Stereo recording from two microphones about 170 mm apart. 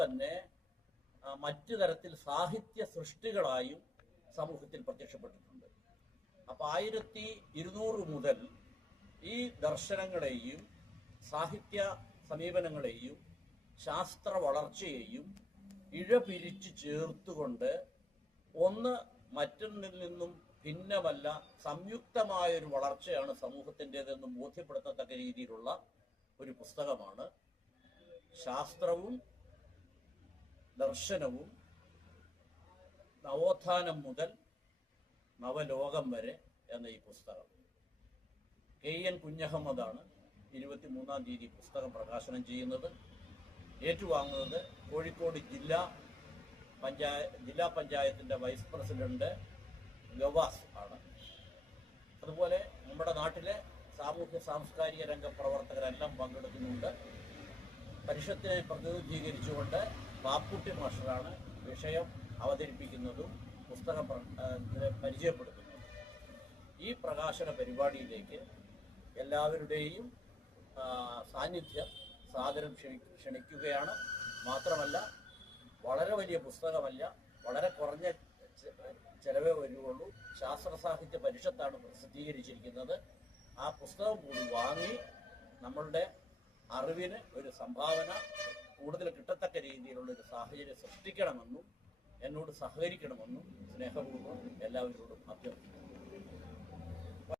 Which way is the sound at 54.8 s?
25° right (ahead or behind).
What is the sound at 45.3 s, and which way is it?
A man's voice, 25° right (ahead or behind).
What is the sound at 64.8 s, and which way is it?
A man's voice, 25° right (ahead or behind).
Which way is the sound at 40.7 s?
25° right (ahead or behind).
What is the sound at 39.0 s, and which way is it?
A man's voice, 25° right (ahead or behind).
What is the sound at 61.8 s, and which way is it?
A man's voice, 25° right (ahead or behind).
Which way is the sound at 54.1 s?
10° right (ahead or behind).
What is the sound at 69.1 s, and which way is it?
A man's voice, 25° right (ahead or behind).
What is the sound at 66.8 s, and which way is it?
A man's voice, 25° right (ahead or behind).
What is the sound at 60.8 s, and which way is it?
Speech, 15° right (ahead or behind).